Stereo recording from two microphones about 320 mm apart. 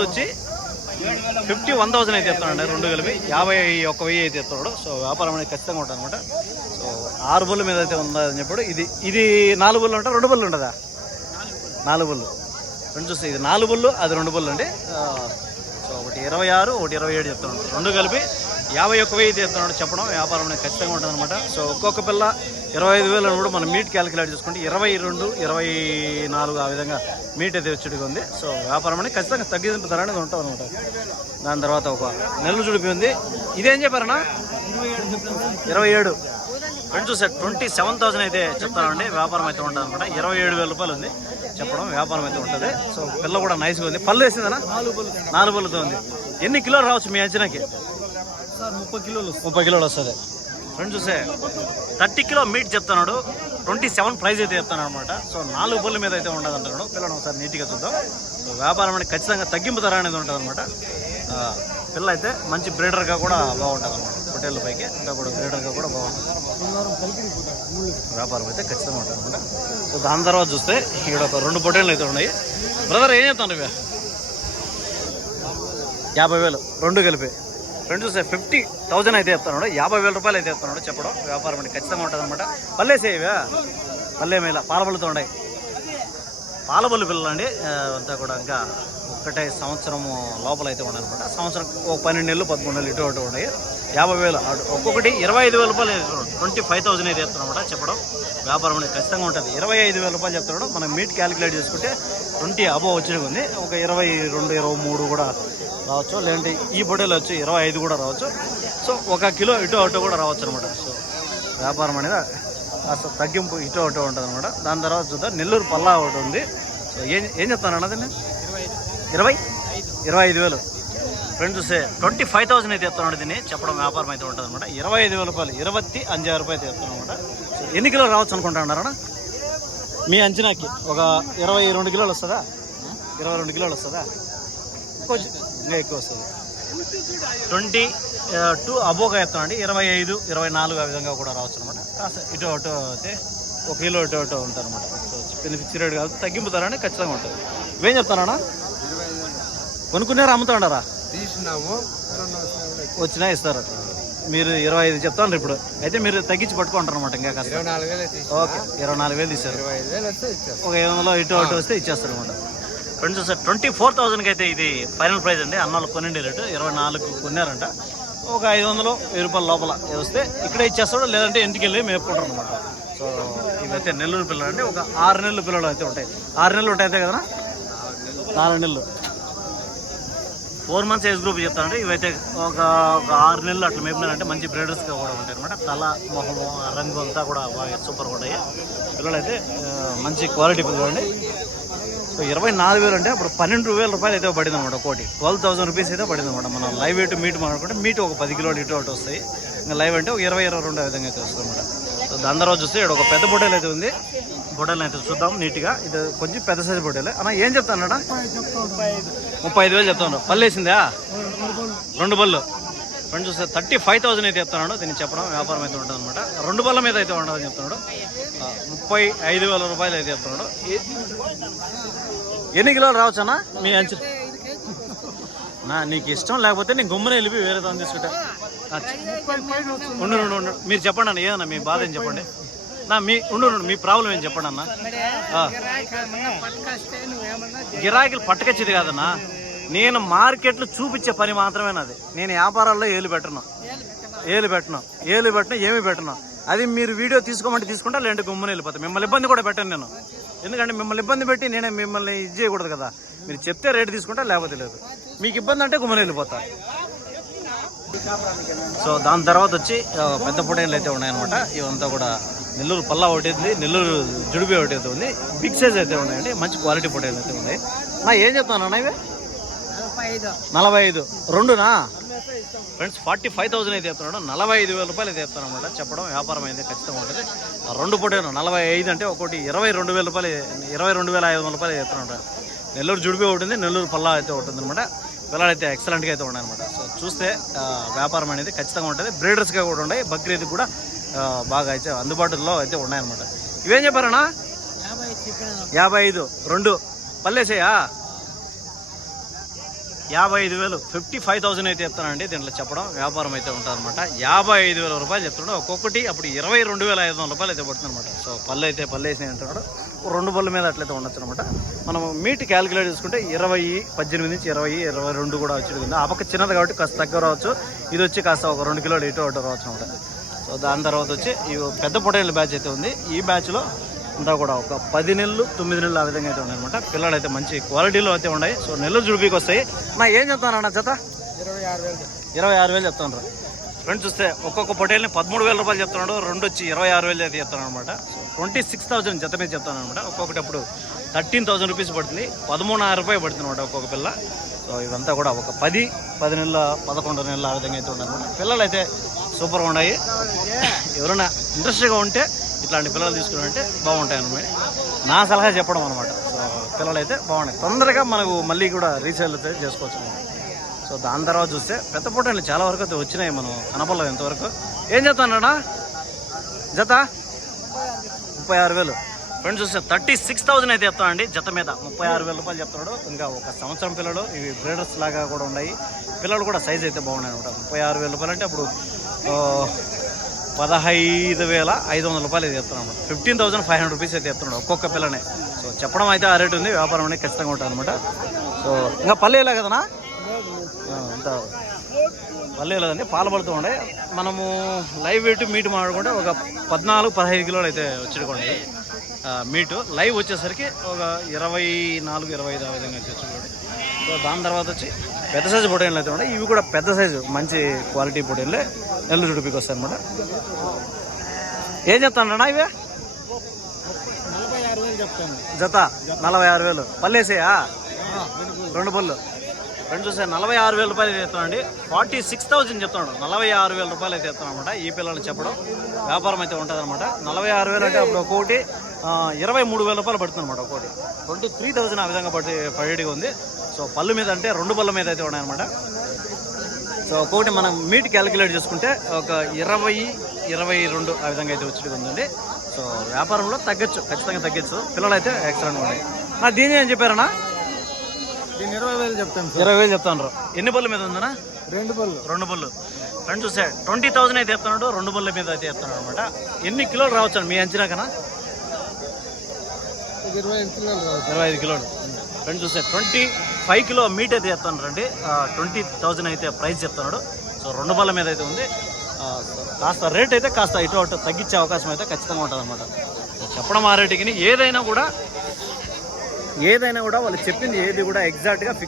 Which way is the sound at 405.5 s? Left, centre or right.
Centre.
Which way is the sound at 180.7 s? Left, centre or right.
Centre.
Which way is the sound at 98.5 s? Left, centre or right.
Centre.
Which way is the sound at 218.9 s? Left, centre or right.
Centre.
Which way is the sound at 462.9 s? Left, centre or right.
Centre.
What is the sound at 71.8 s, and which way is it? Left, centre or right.
Speech, centre.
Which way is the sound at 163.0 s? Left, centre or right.
Centre.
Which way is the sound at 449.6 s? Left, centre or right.
Centre.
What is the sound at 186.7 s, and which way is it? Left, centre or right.
Speech, centre.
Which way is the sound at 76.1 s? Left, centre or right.
Centre.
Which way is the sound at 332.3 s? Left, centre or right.
Centre.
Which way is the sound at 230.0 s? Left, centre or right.
Centre.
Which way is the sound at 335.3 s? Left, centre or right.
Centre.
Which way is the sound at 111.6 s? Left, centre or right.
Centre.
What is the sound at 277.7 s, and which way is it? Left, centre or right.
Speech, centre.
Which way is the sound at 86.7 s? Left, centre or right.
Centre.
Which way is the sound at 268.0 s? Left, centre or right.
Centre.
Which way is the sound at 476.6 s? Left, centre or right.
Centre.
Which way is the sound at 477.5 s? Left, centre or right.
Right.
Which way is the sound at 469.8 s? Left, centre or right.
Centre.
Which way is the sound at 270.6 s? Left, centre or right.
Centre.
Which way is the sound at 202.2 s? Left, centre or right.
Centre.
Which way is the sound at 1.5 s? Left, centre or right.
Centre.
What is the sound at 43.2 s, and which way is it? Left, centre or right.
Speech, centre.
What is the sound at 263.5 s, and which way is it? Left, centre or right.
Speech, centre.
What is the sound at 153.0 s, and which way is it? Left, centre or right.
Speech, centre.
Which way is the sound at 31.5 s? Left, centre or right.
Centre.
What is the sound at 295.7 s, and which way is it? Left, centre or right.
Speech, centre.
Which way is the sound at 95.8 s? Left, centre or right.
Centre.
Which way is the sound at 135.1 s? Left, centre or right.
Centre.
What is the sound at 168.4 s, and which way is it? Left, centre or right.
Speech, centre.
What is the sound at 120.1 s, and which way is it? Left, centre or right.
Speech, centre.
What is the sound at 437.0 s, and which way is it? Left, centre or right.
Speech, centre.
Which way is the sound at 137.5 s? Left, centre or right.
Centre.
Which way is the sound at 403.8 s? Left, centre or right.
Left.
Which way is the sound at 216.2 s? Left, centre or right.
Centre.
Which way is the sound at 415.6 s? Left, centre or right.
Centre.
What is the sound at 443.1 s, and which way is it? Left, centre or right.
Speech, centre.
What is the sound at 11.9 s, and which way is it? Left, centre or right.
Speech, centre.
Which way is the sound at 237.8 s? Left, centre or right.
Centre.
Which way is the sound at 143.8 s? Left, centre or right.
Centre.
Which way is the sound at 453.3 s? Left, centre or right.
Centre.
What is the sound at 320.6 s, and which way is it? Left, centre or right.
Speech, centre.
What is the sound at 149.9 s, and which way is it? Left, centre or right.
Speech, centre.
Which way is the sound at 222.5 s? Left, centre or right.
Centre.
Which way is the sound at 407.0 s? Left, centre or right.
Centre.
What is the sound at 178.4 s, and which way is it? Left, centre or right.
Speech, centre.